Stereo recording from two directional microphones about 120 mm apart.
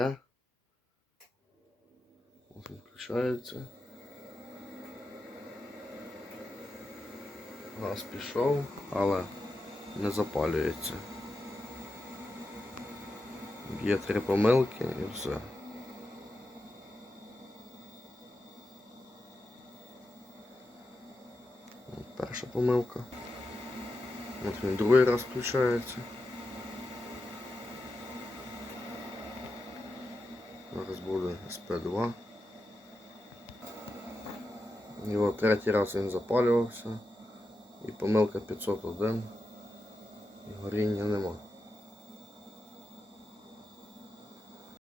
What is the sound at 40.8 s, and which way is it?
Speech, 30° right (ahead or behind).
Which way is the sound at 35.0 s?
20° right (ahead or behind).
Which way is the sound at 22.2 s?
5° right (ahead or behind).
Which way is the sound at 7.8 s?
Centre (ahead or behind).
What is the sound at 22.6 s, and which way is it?
Speech, 15° right (ahead or behind).